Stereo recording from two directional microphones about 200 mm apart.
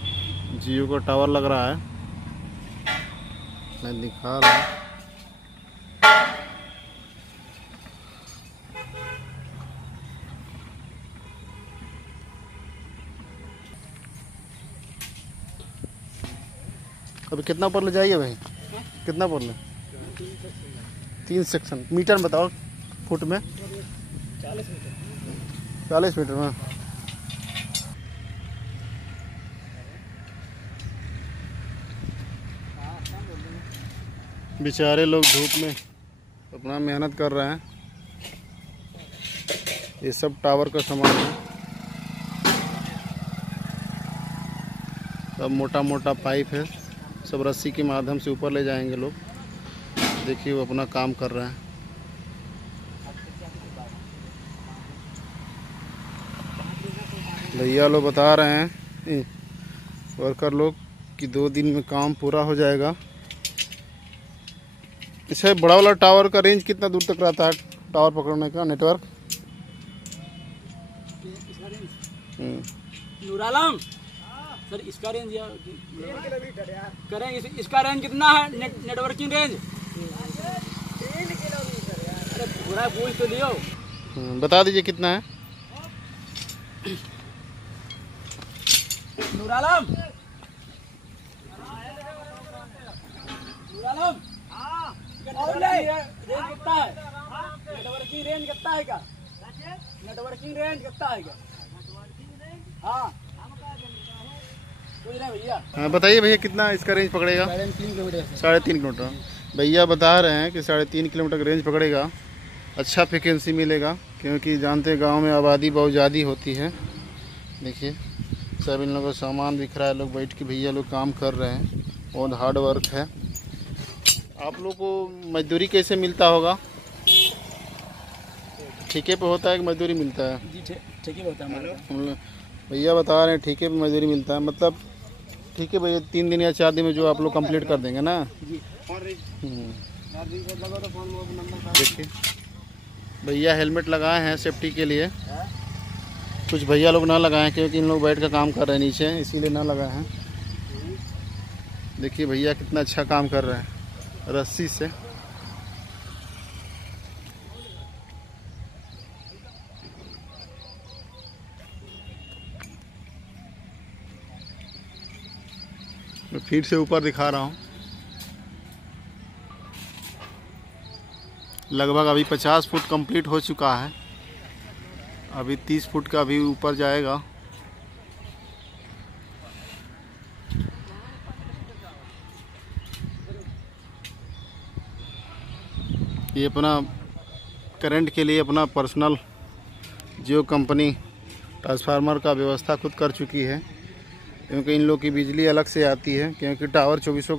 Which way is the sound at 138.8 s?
45° right (ahead or behind).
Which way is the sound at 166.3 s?
Centre (ahead or behind).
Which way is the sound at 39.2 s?
60° left (ahead or behind).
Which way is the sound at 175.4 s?
5° left (ahead or behind).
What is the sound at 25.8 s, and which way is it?
Speech, 15° right (ahead or behind).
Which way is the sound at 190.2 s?
Centre (ahead or behind).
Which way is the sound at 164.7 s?
55° right (ahead or behind).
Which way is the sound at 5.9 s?
5° left (ahead or behind).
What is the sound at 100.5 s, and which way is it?
Speech, 10° right (ahead or behind).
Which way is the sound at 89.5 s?
5° left (ahead or behind).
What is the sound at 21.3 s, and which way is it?
Speech, 20° right (ahead or behind).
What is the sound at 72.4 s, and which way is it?
Speech, 10° right (ahead or behind).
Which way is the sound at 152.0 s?
Centre (ahead or behind).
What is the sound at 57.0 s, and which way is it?
Vehicle, 40° right (ahead or behind).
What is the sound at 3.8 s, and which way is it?
Speech, 15° right (ahead or behind).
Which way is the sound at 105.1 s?
15° right (ahead or behind).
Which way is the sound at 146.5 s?
Centre (ahead or behind).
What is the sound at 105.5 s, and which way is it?
Speech, centre (ahead or behind).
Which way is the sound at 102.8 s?
10° right (ahead or behind).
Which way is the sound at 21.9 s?
15° right (ahead or behind).